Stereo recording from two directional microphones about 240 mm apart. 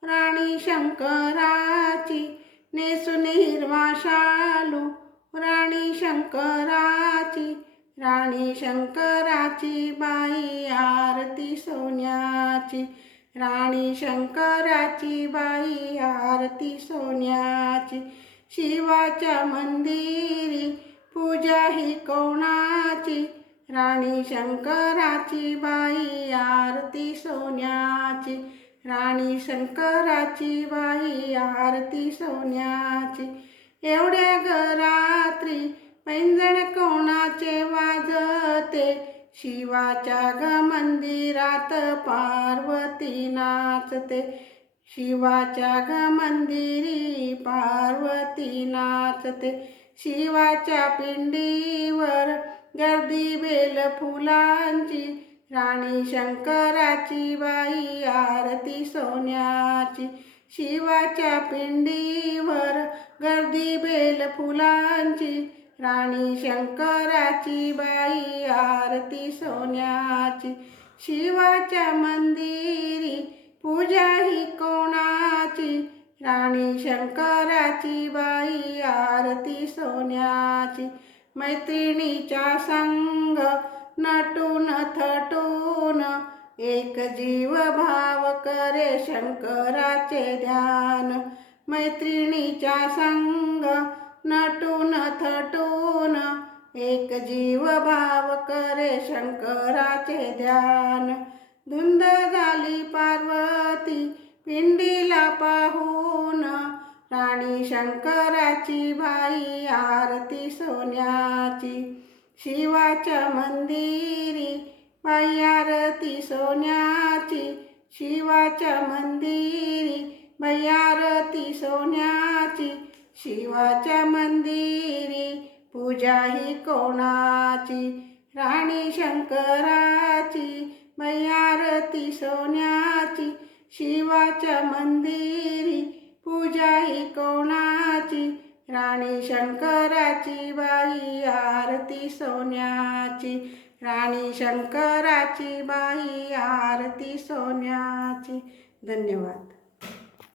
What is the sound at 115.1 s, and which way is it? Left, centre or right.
Female singing, centre.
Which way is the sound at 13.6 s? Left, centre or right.
Centre.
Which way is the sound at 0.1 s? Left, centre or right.
Centre.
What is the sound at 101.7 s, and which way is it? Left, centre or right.
Music, centre.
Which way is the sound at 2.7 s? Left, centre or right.
Centre.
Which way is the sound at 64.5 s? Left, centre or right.
Centre.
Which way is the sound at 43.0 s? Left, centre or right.
Centre.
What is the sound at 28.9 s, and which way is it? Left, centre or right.
Music, centre.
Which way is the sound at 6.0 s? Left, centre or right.
Centre.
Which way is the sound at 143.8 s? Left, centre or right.
Centre.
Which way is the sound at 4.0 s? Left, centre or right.
Centre.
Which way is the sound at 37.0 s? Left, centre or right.
Centre.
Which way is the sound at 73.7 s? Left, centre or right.
Centre.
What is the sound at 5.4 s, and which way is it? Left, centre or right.
Female singing, centre.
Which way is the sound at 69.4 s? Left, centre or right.
Centre.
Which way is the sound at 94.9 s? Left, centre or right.
Centre.